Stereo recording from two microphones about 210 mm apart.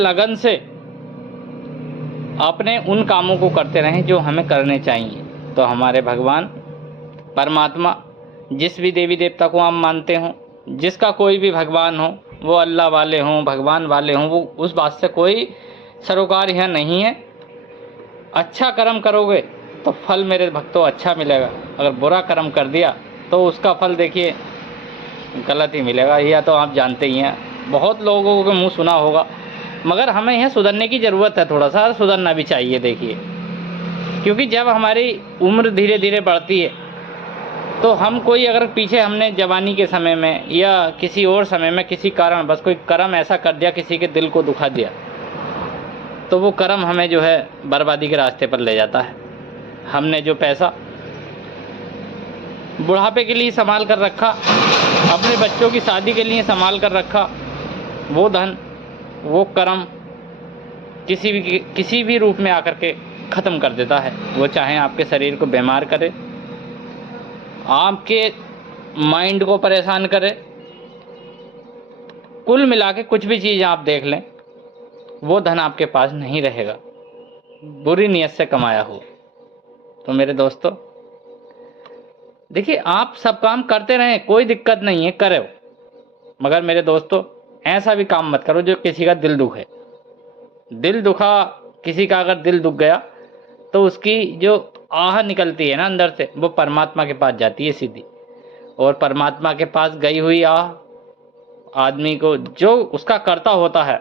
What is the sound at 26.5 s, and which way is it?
A woman's voice, centre (ahead or behind).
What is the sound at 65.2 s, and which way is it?
Speech, 70° right (ahead or behind).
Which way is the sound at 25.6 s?
65° right (ahead or behind).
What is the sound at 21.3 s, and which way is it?
A man's voice, 65° right (ahead or behind).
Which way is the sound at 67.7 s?
65° right (ahead or behind).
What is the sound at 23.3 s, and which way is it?
A man's voice, 65° right (ahead or behind).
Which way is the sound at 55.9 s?
75° right (ahead or behind).